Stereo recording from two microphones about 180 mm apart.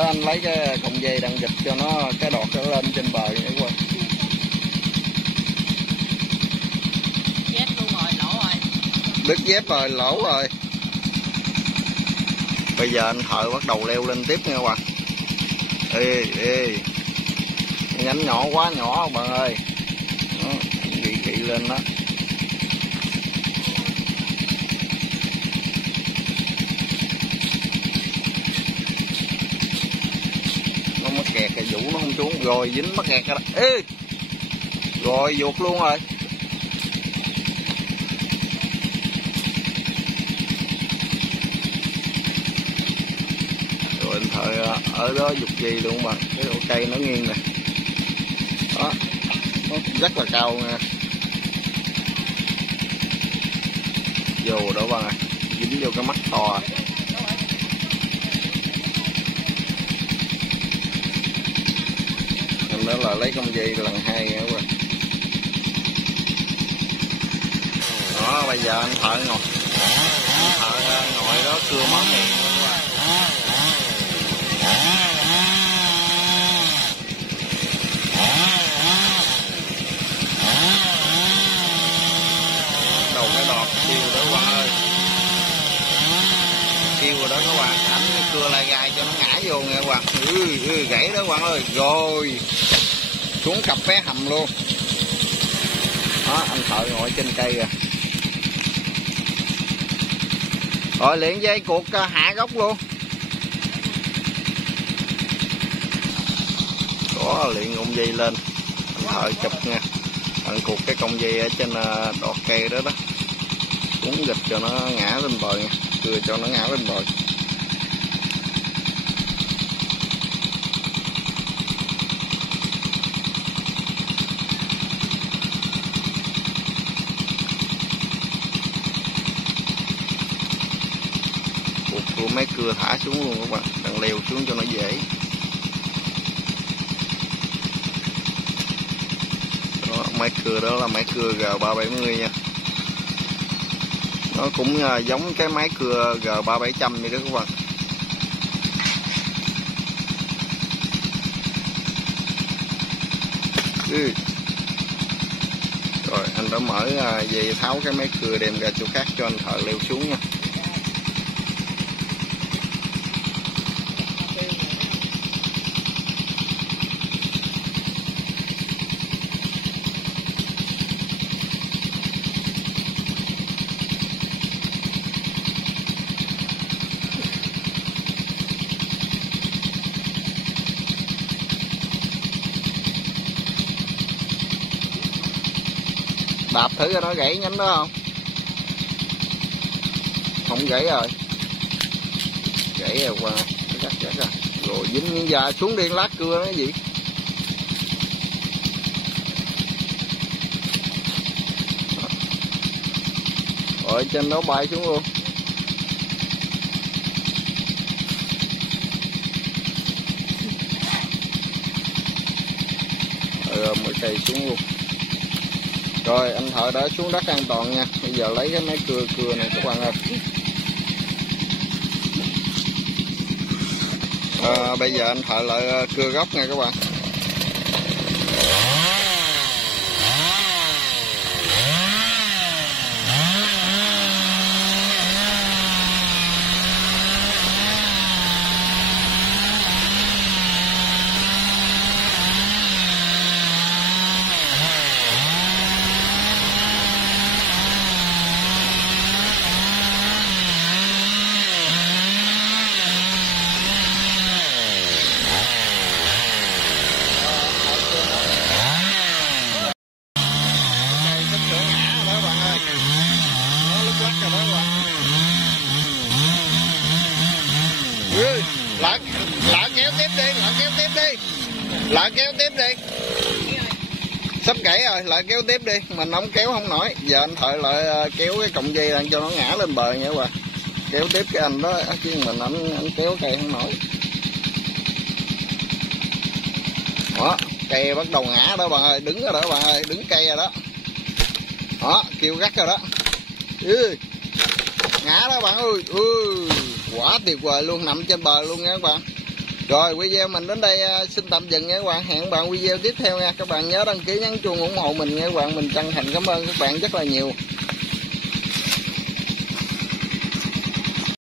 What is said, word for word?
Anh lấy cái cọng dây đặng dịch cho nó cái đọt nó lên trên bờ vậy quá. Dép luôn rồi, lỗ rồi. Đứt dép rồi, lỗ rồi. Bây giờ anh thợ bắt đầu leo lên tiếp nha các bạn. Ê ê. Nhánh nhỏ quá nhỏ các bạn ơi. Đó, gị gị lên đó. Mắc kẹt cái vũ nó không xuống rồi, dính mắc kẹt rồi đó. Ê rồi vuột luôn rồi. Rồi anh thời ở đó dục gì luôn mà cái độ cây nó nghiêng nè đó, nó rất là cao nha. Vô đó bạn ơi, dính vô cái mắt to. Đó là lấy con dây lần hai nữa rồi. Đó bây giờ anh thợ ngồi anh thợ ngồi đó cưa máu miệng luôn rồi. Đầu cái đọt kêu đó các bạn ơi, kêu rồi đó các bạn, ảnh cưa lại gai cho nó ngã vô nghe các bạn. Ừ, ừ, gãy đó các bạn ơi. Rồi xuống cặp vé hầm luôn đó, anh thợ ngồi trên cây kìa. Rồi liền dây cuộc hạ gốc luôn. Có liền cọng dây lên, anh thợ chụp nha, anh cuộc cái cọng dây ở trên đọt cây đó đó, cuốn dịch cho nó ngã lên bờ nha, cưa cho nó ngã lên bờ. Mấy cưa thả xuống luôn các bạn, đặng leo xuống cho nó dễ. Đó, máy cưa đó là máy cưa G ba bảy mươi nha. Nó cũng giống cái máy cưa G ba bảy trăm vậy đó các bạn. Ừ. Rồi anh đã mở dây tháo cái máy cưa đem ra chỗ khác cho anh thợ leo xuống nha. Đạp thử cho nó gãy nhánh đó không? Không gãy rồi. Gãy rồi qua cắt cắt rồi. Rồi dính miếng da xuống điên lát cưa nó gì. Rồi trên nó bay xuống luôn. Rồi mới cây xuống luôn. Rồi anh Thợ đã xuống đất an toàn nha. Bây giờ lấy cái máy cưa cưa này các bạn ơi. À, bây giờ anh Thợ lại cưa gốc nha các bạn. Lại lại kéo tiếp đi, lại kéo tiếp đi, lại kéo tiếp đi. Sắp gãy rồi, lại kéo tiếp đi. Mình không kéo không nổi. Giờ anh Thợ lại kéo cái cọng dây đang cho nó ngã lên bờ nha các bạn. Kéo tiếp cái anh đó chứ mình anh, anh kéo cây không nổi. Đó, cây bắt đầu ngã đó bạn ơi, đứng rồi đó bạn ơi, đứng cây rồi đó. Đó, kêu gắt rồi đó. Ừ. Ngã đó bạn ơi. Ừ. Quá tuyệt vời luôn, nằm trên bờ luôn nha các bạn. Rồi video mình đến đây xin tạm dừng nha các bạn. Hẹn các bạn video tiếp theo nha. Các bạn nhớ đăng ký nhấn chuông ủng hộ mình nha các bạn. Mình chân thành cảm ơn các bạn rất là nhiều.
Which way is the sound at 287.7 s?
20° left (ahead or behind).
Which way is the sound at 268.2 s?
5° left (ahead or behind).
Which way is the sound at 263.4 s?
20° right (ahead or behind).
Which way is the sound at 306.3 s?
20° left (ahead or behind).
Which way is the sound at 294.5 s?
Centre (ahead or behind).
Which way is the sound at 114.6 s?
10° left (ahead or behind).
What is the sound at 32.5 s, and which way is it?
Speech, 10° left (ahead or behind).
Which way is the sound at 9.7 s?
15° left (ahead or behind).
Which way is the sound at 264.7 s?
20° right (ahead or behind).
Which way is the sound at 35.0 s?
10° left (ahead or behind).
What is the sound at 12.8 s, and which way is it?
Speech, centre (ahead or behind).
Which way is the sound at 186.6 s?
15° left (ahead or behind).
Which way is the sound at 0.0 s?
5° left (ahead or behind).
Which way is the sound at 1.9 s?
5° left (ahead or behind).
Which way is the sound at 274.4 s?
10° left (ahead or behind).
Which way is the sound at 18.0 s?
10° left (ahead or behind).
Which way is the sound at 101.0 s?
5° right (ahead or behind).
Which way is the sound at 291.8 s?
20° left (ahead or behind).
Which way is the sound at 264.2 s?
Centre (ahead or behind).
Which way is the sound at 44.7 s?
5° left (ahead or behind).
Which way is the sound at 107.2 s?
5° left (ahead or behind).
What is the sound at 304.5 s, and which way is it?
Speech, centre (ahead or behind).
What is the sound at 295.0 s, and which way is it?
Speech, 15° left (ahead or behind).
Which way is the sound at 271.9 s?
5° left (ahead or behind).